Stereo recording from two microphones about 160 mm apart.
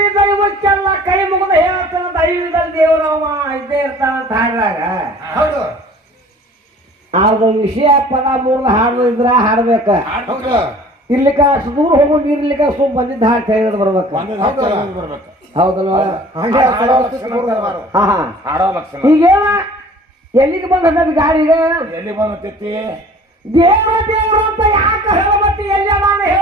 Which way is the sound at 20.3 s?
30° right (ahead or behind).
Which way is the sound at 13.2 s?
30° right (ahead or behind).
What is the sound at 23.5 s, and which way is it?
A man's voice, 30° right (ahead or behind).